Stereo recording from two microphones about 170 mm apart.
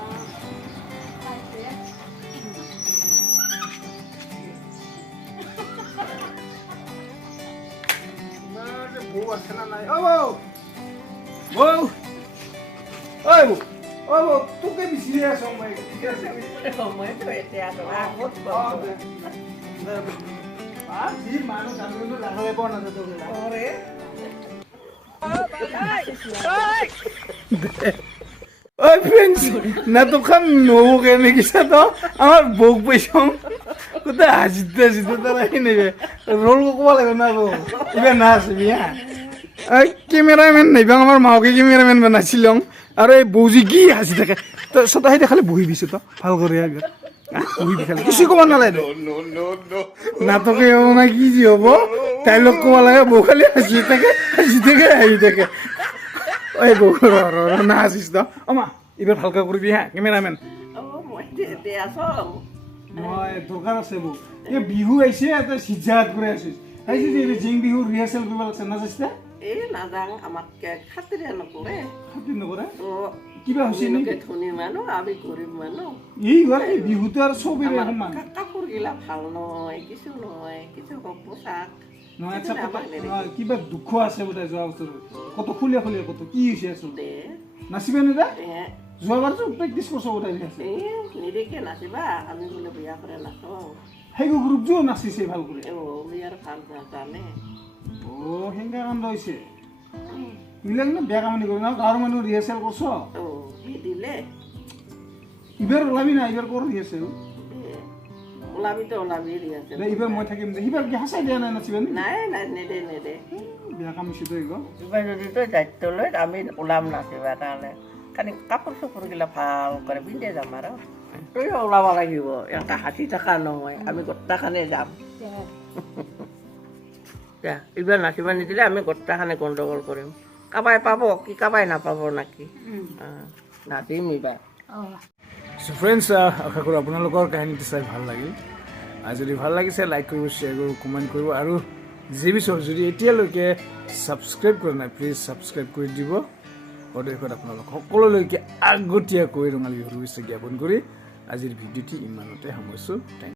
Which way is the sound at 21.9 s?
Centre (ahead or behind).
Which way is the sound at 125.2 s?
Centre (ahead or behind).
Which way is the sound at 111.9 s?
10° right (ahead or behind).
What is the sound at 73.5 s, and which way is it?
Speech, 10° left (ahead or behind).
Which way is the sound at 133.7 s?
25° left (ahead or behind).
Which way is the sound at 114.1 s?
10° left (ahead or behind).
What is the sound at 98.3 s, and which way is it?
A man's voice, 10° left (ahead or behind).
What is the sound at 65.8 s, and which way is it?
Speech, 10° left (ahead or behind).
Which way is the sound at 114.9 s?
Centre (ahead or behind).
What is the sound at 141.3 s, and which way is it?
Speech, 20° right (ahead or behind).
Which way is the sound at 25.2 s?
Centre (ahead or behind).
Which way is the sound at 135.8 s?
25° right (ahead or behind).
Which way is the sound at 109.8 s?
10° left (ahead or behind).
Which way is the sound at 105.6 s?
5° left (ahead or behind).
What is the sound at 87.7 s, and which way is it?
A man's voice, 5° left (ahead or behind).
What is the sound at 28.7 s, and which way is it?
Speech, 15° right (ahead or behind).